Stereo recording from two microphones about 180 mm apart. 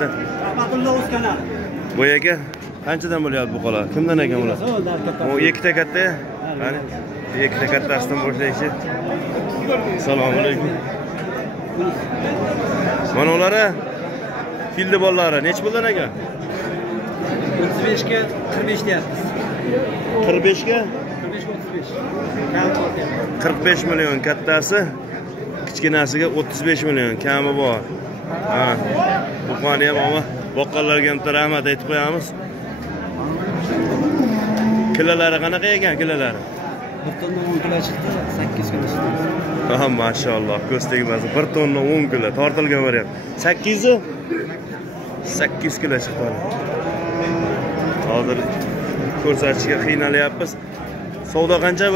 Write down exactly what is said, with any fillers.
Ma'qulda o'skanlar. Bu aka qanchadan bo'lyapti bu qola? Kimdan ekan ular? O ikkita katta. Qani? Ikkita kattasidan boshlaychi. Assalomu alaykum. Mana ular fildi bolalari necha puldan ekan? o'ttiz besh ga qirq besh deyapmiz. qirq besh ga qirq besh million kattasi, kichkinasiga o'ttiz besh million kami bor. Ha. Bu qani ham ama boqqanlarga ham rahmat aytib qo'yamiz. Kilalari qanaqa ekan kilalari? bir tonna o'n kilo chiqdi, sakkiz kilo chiqdi. Ha, maşallah, ko'z tegmasi. bir tonna o'n kilo tortilgan variant. sakkiz sakkiz kilo chiqdi. Hozir ko'rsatishga qiynalyapmiz. Savdo qancha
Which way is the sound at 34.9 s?
30° left (ahead or behind).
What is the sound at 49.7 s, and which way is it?
Speech, 15° left (ahead or behind).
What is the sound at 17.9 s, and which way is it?
Speech, 90° left.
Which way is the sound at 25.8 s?
25° left (ahead or behind).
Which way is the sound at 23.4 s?
15° left (ahead or behind).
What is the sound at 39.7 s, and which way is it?
Speech, 25° left (ahead or behind).